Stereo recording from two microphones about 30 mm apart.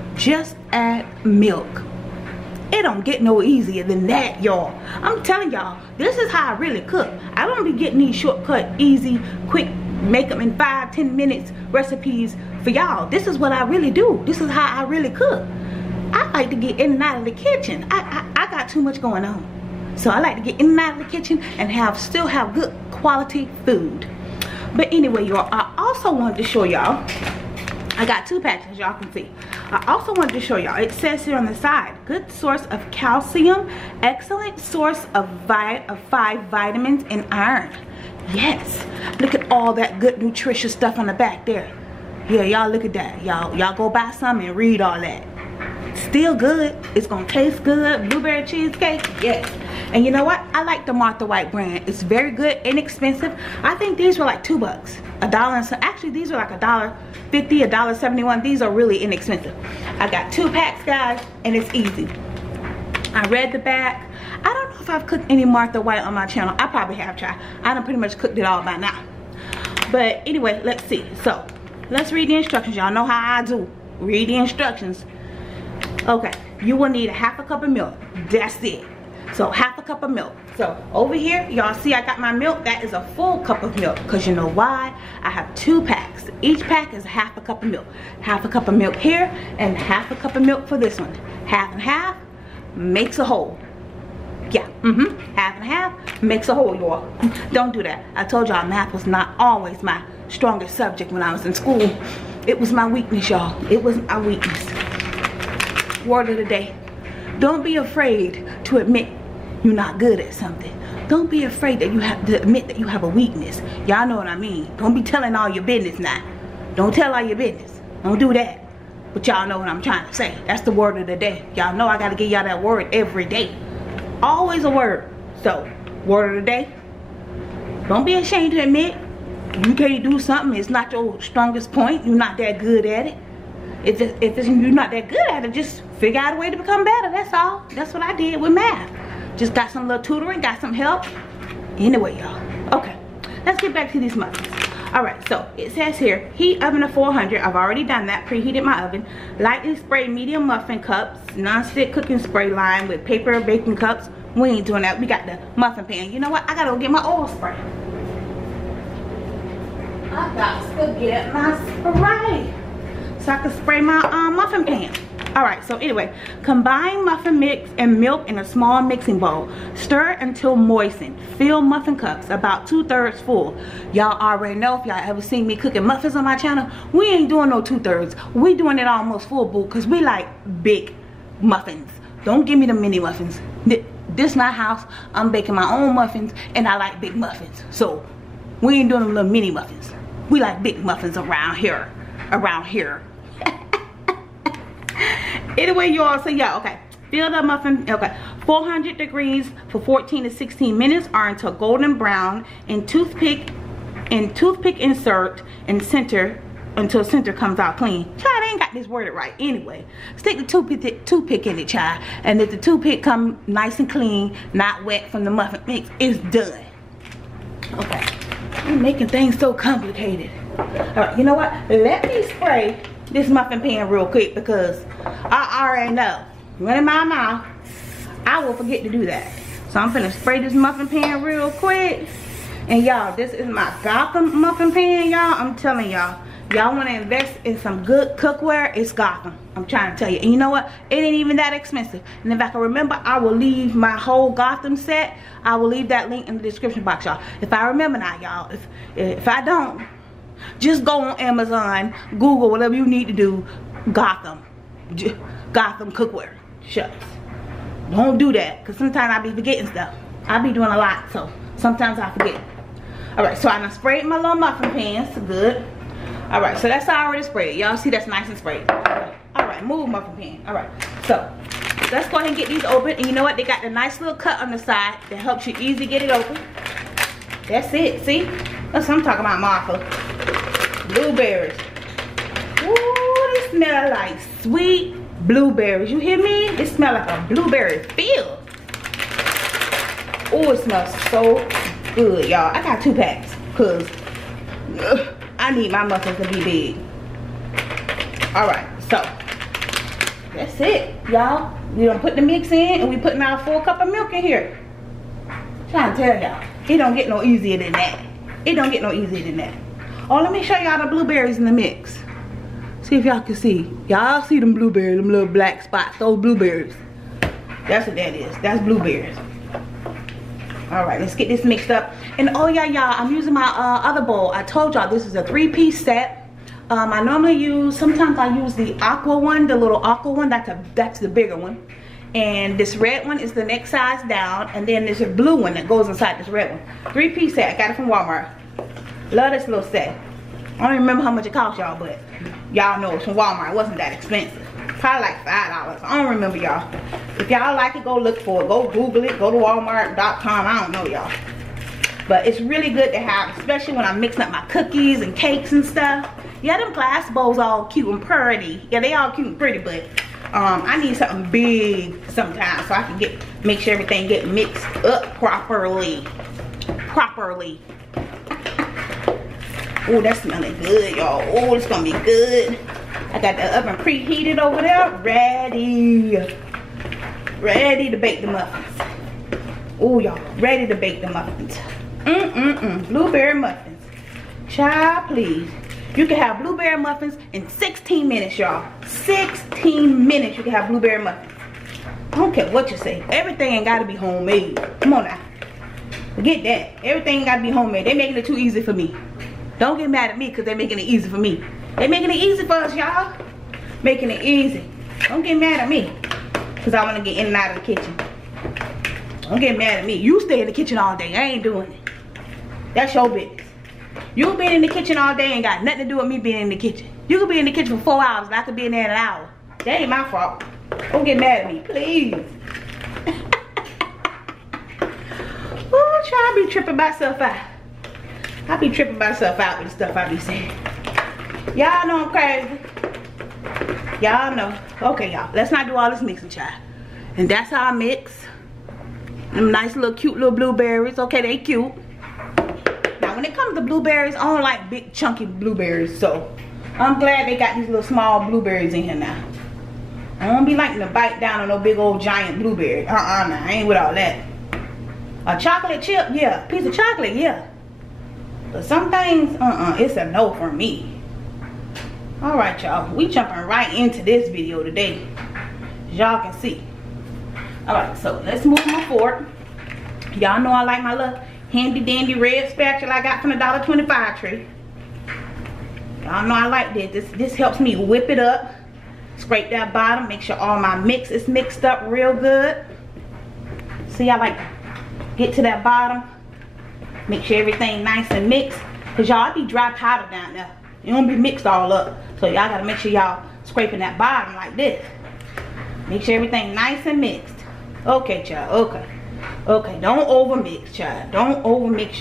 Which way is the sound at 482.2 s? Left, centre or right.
Left.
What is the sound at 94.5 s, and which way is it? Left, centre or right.
A woman's voice, left.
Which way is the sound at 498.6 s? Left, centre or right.
Centre.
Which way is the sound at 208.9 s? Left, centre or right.
Centre.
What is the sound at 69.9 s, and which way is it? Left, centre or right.
A woman's voice, left.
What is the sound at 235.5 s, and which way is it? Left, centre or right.
A woman's voice, left.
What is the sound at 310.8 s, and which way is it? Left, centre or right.
A woman's voice, centre.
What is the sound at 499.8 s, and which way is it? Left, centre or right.
A woman's voice, centre.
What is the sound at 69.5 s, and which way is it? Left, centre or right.
Typing, centre.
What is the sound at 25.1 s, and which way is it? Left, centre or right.
Speech, centre.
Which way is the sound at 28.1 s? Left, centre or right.
Left.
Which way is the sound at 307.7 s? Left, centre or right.
Centre.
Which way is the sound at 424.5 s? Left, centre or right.
Centre.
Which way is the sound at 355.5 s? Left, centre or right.
Centre.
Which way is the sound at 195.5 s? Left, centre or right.
Left.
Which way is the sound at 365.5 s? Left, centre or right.
Left.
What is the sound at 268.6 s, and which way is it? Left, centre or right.
Chopping, centre.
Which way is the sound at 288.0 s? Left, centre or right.
Left.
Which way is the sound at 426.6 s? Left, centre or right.
Centre.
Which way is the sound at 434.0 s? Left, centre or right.
Centre.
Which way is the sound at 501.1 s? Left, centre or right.
Centre.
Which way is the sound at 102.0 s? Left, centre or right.
Left.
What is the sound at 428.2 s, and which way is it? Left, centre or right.
Cutlery, centre.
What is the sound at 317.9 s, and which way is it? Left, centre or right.
A woman's voice, centre.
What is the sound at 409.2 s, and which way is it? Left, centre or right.
A woman's voice, centre.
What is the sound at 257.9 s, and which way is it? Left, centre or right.
A woman's voice, centre.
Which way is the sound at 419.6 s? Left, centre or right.
Centre.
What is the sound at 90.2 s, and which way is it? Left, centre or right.
Speech, left.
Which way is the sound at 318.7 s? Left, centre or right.
Centre.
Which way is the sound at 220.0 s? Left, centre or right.
Centre.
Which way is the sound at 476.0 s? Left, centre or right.
Centre.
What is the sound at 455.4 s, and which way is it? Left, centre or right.
A woman's voice, centre.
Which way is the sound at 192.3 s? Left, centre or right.
Left.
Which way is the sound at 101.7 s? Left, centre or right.
Centre.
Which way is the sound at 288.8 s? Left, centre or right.
Centre.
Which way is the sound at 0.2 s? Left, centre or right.
Left.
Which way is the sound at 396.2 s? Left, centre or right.
Centre.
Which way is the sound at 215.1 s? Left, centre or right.
Left.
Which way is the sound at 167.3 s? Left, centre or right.
Left.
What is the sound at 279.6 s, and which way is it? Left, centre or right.
Typewriter, centre.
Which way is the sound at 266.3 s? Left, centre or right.
Centre.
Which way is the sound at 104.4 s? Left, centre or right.
Centre.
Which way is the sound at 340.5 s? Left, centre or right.
Centre.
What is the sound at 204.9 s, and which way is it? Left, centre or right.
A woman's voice, centre.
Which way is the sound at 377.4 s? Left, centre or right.
Centre.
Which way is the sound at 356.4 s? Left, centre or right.
Centre.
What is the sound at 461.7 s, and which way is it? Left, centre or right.
A woman's voice, centre.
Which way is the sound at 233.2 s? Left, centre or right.
Centre.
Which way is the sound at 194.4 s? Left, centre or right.
Left.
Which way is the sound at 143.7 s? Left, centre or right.
Centre.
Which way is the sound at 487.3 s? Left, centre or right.
Centre.